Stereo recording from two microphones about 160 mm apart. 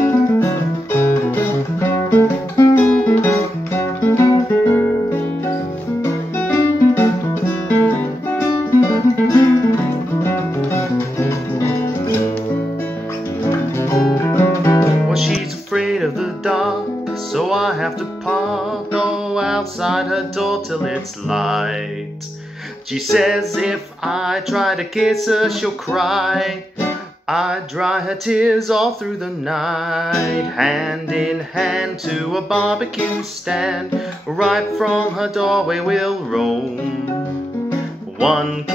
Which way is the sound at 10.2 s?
15° left (ahead or behind).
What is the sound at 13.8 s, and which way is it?
Guitar, 15° left (ahead or behind).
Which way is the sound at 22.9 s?
Centre (ahead or behind).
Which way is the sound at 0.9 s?
15° left (ahead or behind).